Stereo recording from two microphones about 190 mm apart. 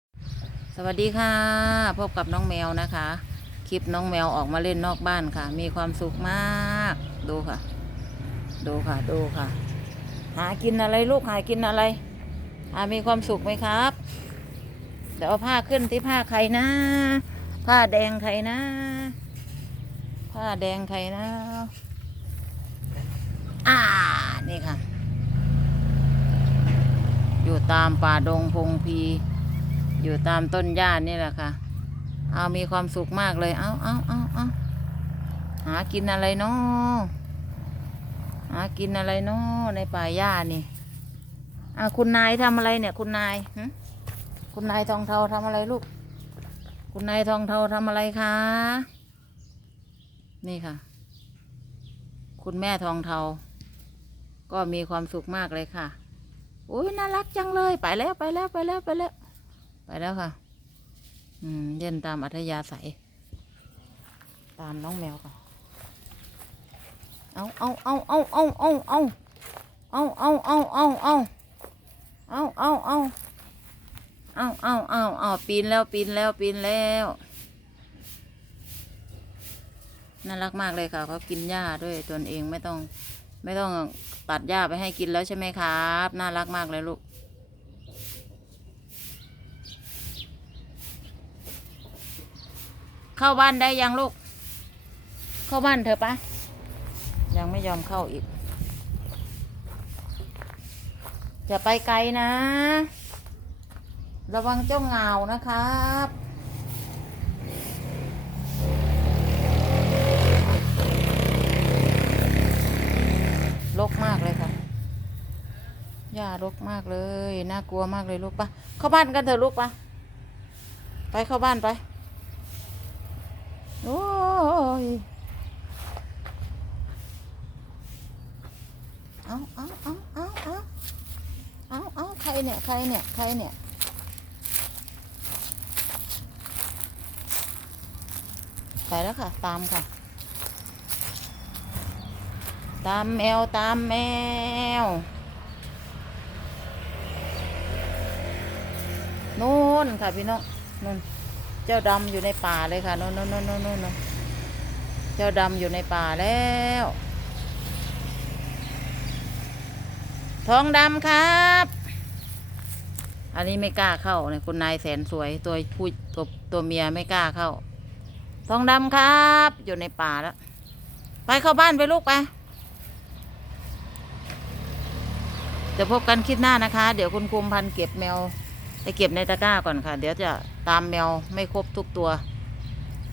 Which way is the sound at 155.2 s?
5° right (ahead or behind).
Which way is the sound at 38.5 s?
10° right (ahead or behind).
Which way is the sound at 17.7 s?
15° left (ahead or behind).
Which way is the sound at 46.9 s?
5° right (ahead or behind).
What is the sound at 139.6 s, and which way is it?
Speech, 15° right (ahead or behind).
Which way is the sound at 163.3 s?
10° right (ahead or behind).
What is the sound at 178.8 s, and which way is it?
Speech, centre (ahead or behind).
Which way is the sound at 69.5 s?
10° right (ahead or behind).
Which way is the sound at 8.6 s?
10° right (ahead or behind).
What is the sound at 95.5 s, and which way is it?
A woman's voice, 5° left (ahead or behind).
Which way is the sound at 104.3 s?
15° right (ahead or behind).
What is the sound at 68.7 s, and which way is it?
Speech, 10° right (ahead or behind).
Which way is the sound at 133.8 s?
10° right (ahead or behind).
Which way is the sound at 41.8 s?
15° left (ahead or behind).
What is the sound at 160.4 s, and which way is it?
Speech, 5° right (ahead or behind).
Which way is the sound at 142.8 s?
Centre (ahead or behind).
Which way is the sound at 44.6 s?
15° right (ahead or behind).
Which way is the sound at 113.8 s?
5° right (ahead or behind).